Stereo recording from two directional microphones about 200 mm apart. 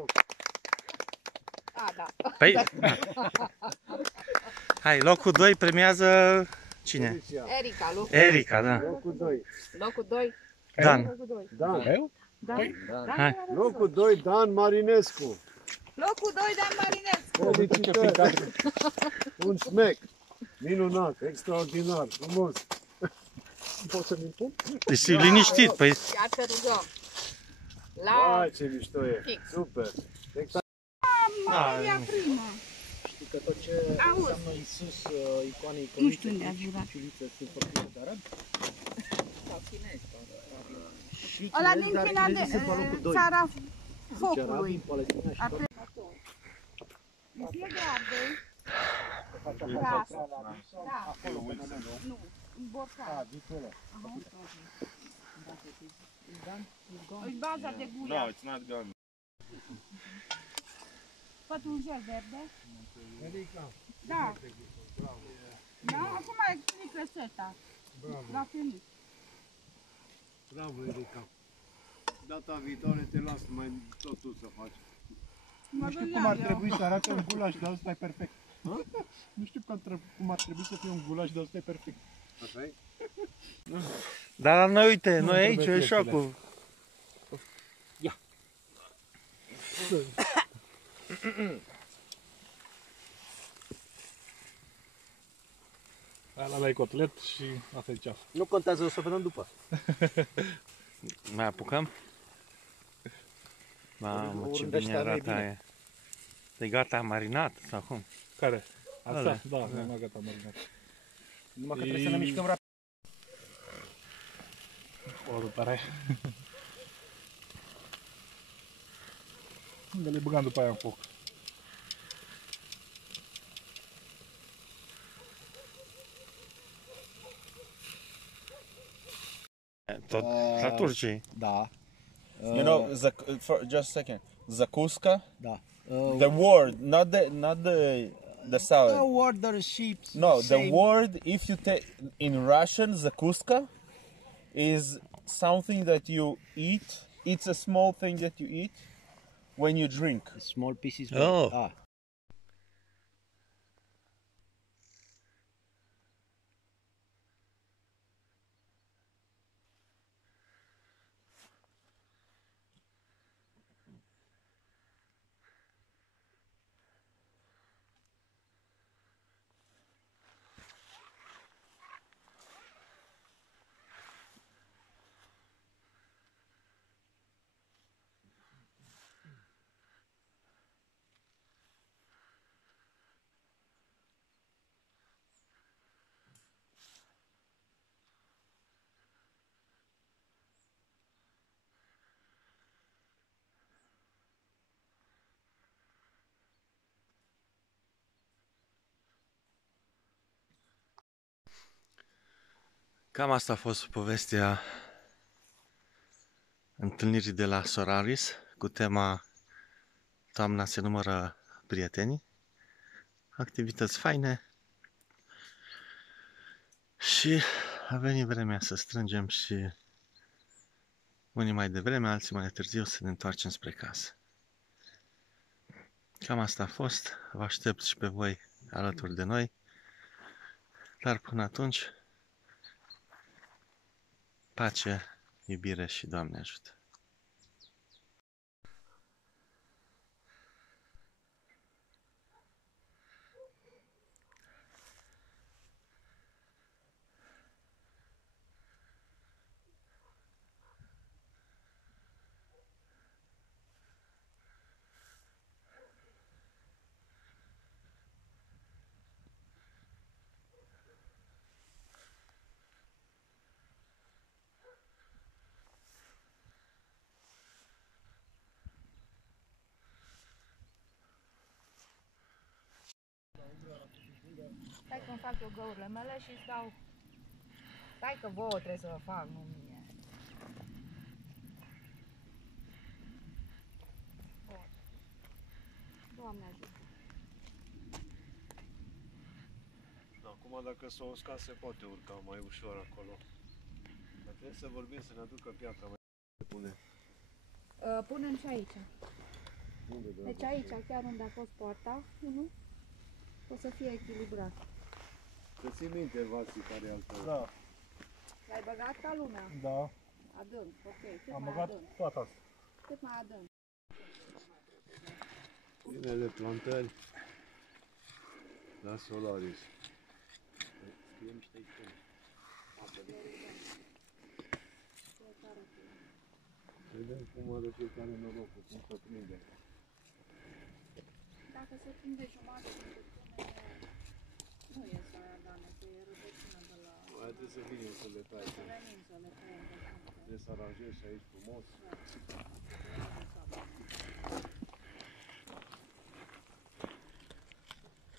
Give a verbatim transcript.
A, da. Păi... Hai, locul doi primează cine? Erica, locul Erica, da. Locul doi. Locul doi. Dan. Dan. Eu? Dan. Păi, Dan. Dan. Locul doi, Dan Marinescu. Locul doi, Dan Marinescu. Felicitări. Un șmec. Minunat, extraordinar, frumos. Poți să-mi impun? Deci e liniștit, păi... Chiar te rugăm. La... Vai, ce mișto e. Fix. Super. Maria prima. Știi că tot ce înseamnă Iisus, icoane iconice, filițe, sunt făcute de arabi? Sau chinezi. Și chinezi, dar chinezii sunt pe locul doi. Țara focului. În Palestina și tot. E de ardei. Da. Acolo, nu. În borcan. It's baza de guia. No, it's not gone. Pătrunjel verde? Da. Da? Acum explic rețeta. La finit. Bravo, Erica. Data viitoare te las mai tot tu să faci. Nu știu cum ar trebui să arate un gulaș, dar ăsta e perfect. Nu știu cum ar trebui să fie un gulaș, dar ăsta e perfect. Așa e? Dar la noi, uite, noi aici, e șocul. Ia! Ala e cotlet și asta e ceaf. Nu contează, o să vedem după. Mai apucăm? Mamă, ce bine arată aia. E gata marinat sau cum? Care? Asta? Da, nu gata marinat. Numai că trebuie să ne mișcăm rapid. O rupere. Unde le băgăm după aia în foc? Tot la Turcii. Da. You know, for just a second. Zakuska? Da. The word, not the not the the salad. The word, the sheep. No, the word. If you take in Russian, zakuska is something that you eat. It's a small thing that you eat when you drink. Small pieces. Oh. Ah. Cam asta a fost povestea întâlnirii de la Soraris cu tema Toamna se numără prietenii. Activități faine și a venit vremea să strângem și unii mai devreme, alții mai târziu să ne întoarcem spre casă. Cam asta a fost. Vă aștept și pe voi alături de noi. Dar până atunci, pace, iubire și Doamne ajută! Stai că-mi fac eu găurile mele și stau. Stai că vouă trebuie să vă fac, nu mie. Doamne ajută. Acum dacă s-o uscat se poate urca mai ușor acolo. Dar trebuie să vorbim să ne aducă piatra mai pune. Uh, punem și aici. Unde de deci aici, chiar unde a fost poarta, uh-huh. O să fie echilibrat. Să ții minte, Vații, care e al tău. Da. L-ai băgat ca lumea? Da. Adânc, ok. Cât Am mai băgat adânc? Toată asta. Cât mai adânc? Unele plantări la Soraris. Scriem și aici. Vedem cum are fiecare norocul, cum se prinde. Dacă se prinde jumătate din căpune, nu e să aia dane, că e rădăcină de la... Aia trebuie să venim să le tai. Să venim să le taiem de punte. Trebuie să aranjezi și aici frumos. Da.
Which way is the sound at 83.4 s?
40° right (ahead or behind).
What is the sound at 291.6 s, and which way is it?
Speech, 10° left (ahead or behind).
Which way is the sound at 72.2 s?
45° left (ahead or behind).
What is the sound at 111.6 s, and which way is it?
Speech, 25° left (ahead or behind).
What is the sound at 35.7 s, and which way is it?
Speech, 45° left (ahead or behind).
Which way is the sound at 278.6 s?
25° left (ahead or behind).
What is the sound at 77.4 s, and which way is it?
Speech, 40° right (ahead or behind).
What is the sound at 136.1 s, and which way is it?
A man's voice, 30° right (ahead or behind).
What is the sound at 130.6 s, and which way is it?
Speech, 5° left (ahead or behind).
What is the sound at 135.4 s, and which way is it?
Speech, 50° left (ahead or behind).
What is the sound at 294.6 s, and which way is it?
Speech, 15° left (ahead or behind).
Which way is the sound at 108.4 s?
50° right (ahead or behind).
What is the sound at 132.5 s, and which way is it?
A man's voice, 30° right (ahead or behind).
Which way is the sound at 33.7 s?
40° left (ahead or behind).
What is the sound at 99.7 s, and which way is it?
Speech, 45° right (ahead or behind).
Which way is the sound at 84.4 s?
10° left (ahead or behind).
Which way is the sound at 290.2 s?
10° left (ahead or behind).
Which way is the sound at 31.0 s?
30° left (ahead or behind).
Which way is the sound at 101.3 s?
10° left (ahead or behind).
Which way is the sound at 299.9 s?
30° right (ahead or behind).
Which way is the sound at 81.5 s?
45° right (ahead or behind).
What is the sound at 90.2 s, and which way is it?
Cough, 10° right (ahead or behind).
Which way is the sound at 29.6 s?
15° left (ahead or behind).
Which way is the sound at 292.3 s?
20° left (ahead or behind).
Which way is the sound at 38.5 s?
15° left (ahead or behind).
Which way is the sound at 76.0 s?
25° right (ahead or behind).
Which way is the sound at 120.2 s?
40° right (ahead or behind).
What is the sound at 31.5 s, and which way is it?
Speech, 5° left (ahead or behind).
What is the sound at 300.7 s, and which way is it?
Speech, 45° right (ahead or behind).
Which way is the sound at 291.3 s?
25° left (ahead or behind).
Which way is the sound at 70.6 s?
40° left (ahead or behind).